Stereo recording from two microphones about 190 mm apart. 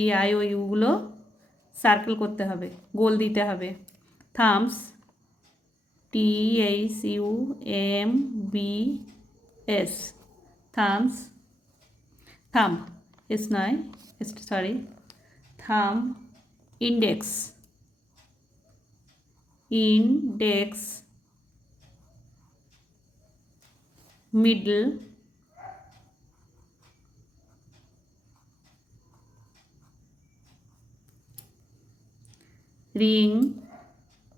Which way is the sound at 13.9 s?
20° right (ahead or behind).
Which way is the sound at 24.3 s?
10° left (ahead or behind).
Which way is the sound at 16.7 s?
5° left (ahead or behind).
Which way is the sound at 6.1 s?
10° left (ahead or behind).